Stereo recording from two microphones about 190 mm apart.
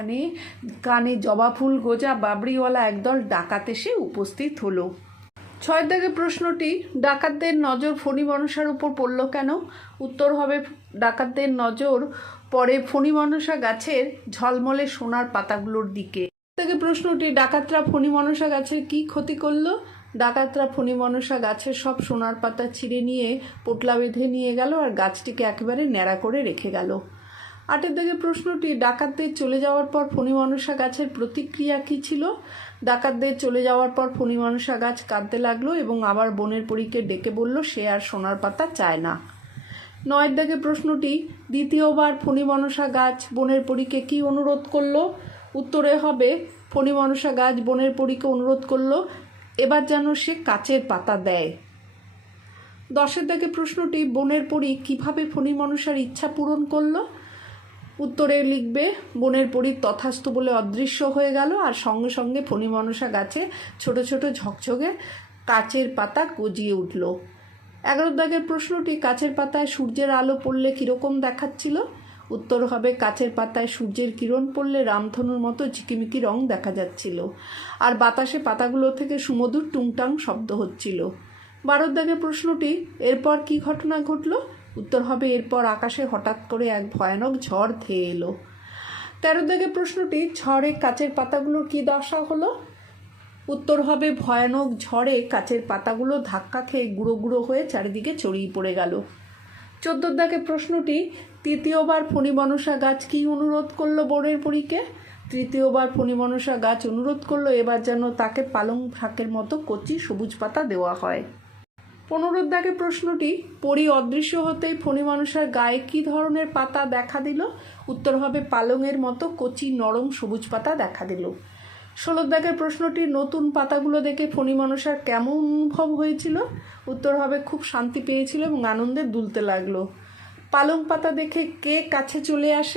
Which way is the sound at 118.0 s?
30° right (ahead or behind).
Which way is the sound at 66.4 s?
25° right (ahead or behind).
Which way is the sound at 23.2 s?
25° right (ahead or behind).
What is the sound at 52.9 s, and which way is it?
Speech, 30° right (ahead or behind).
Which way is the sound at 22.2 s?
25° right (ahead or behind).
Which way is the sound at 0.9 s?
15° right (ahead or behind).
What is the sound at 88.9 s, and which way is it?
Speech, 25° right (ahead or behind).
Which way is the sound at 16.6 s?
30° right (ahead or behind).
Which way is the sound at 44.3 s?
35° right (ahead or behind).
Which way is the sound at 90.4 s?
15° right (ahead or behind).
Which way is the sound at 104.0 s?
25° right (ahead or behind).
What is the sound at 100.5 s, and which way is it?
Speech, 25° right (ahead or behind).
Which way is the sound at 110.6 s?
Centre (ahead or behind).